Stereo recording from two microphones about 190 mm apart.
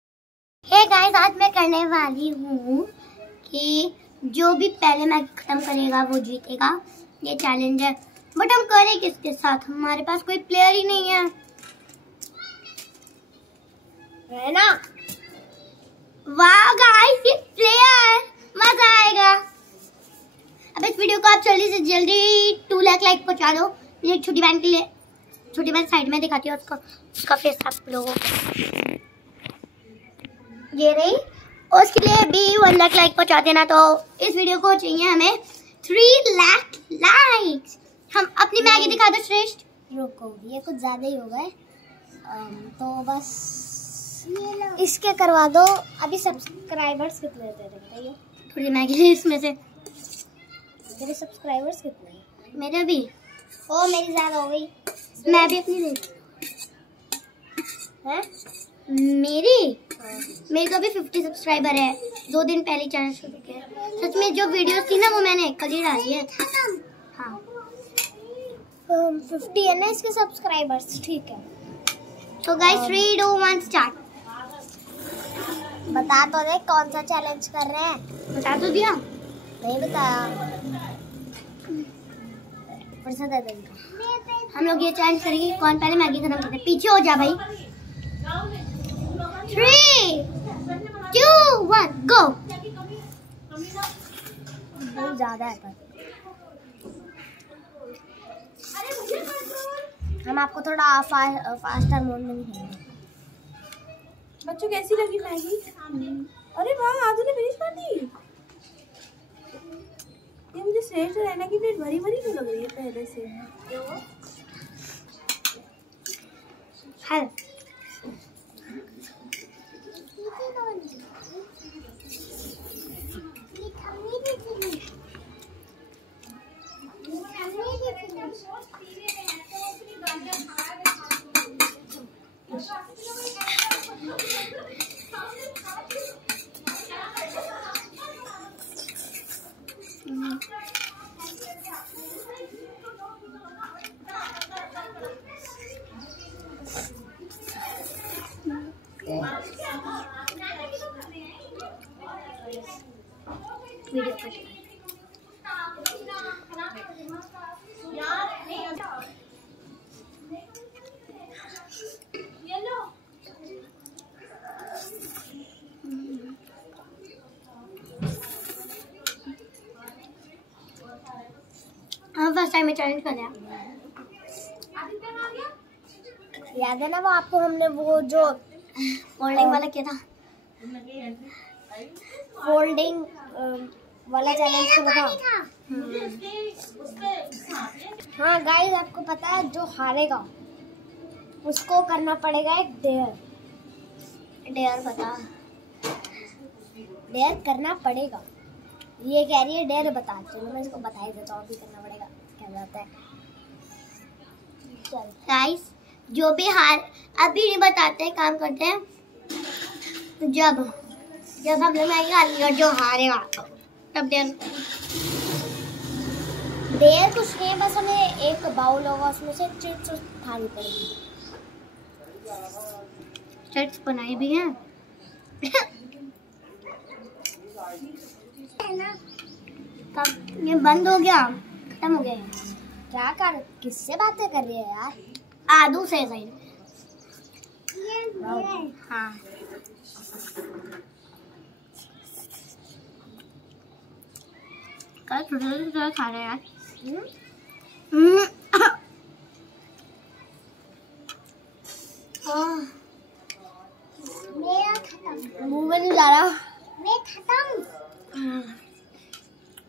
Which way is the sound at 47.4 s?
35° right (ahead or behind).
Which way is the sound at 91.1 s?
5° left (ahead or behind).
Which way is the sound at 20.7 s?
5° left (ahead or behind).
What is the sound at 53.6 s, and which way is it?
A child's voice, 35° right (ahead or behind).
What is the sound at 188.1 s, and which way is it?
A child's voice, 25° right (ahead or behind).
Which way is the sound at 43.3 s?
50° right (ahead or behind).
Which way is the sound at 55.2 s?
Centre (ahead or behind).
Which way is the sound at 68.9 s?
30° right (ahead or behind).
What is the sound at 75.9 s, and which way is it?
A child's voice, 20° right (ahead or behind).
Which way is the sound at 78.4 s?
5° left (ahead or behind).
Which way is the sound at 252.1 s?
Centre (ahead or behind).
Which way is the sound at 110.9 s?
Centre (ahead or behind).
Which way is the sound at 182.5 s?
30° right (ahead or behind).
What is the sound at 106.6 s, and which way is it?
A woman's voice, centre (ahead or behind).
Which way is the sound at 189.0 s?
20° right (ahead or behind).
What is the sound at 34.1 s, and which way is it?
A woman's voice, 10° left (ahead or behind).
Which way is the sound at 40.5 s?
25° right (ahead or behind).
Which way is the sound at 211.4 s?
Centre (ahead or behind).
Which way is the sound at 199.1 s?
25° right (ahead or behind).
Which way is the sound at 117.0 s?
5° left (ahead or behind).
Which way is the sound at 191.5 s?
20° right (ahead or behind).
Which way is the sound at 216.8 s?
30° right (ahead or behind).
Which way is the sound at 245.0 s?
5° left (ahead or behind).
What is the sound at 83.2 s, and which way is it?
A child's voice, 15° right (ahead or behind).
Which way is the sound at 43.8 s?
50° right (ahead or behind).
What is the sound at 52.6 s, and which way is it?
A child's voice, centre (ahead or behind).